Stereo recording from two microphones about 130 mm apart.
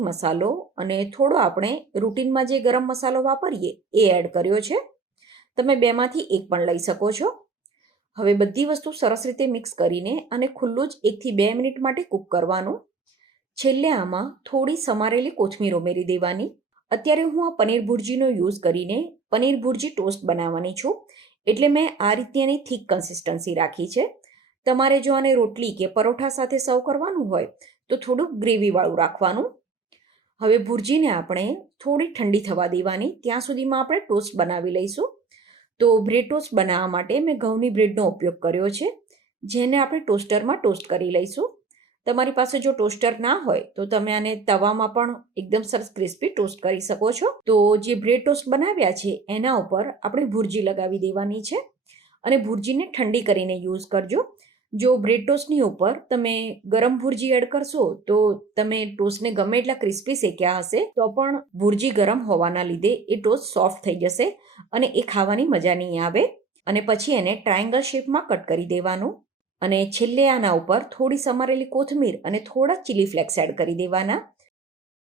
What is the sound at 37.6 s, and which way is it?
Speech, 45° right (ahead or behind).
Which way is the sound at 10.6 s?
35° right (ahead or behind).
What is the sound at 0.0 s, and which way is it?
A woman's voice, 50° right (ahead or behind).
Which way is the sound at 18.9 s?
40° right (ahead or behind).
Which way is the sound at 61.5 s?
60° right (ahead or behind).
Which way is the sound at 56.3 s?
50° right (ahead or behind).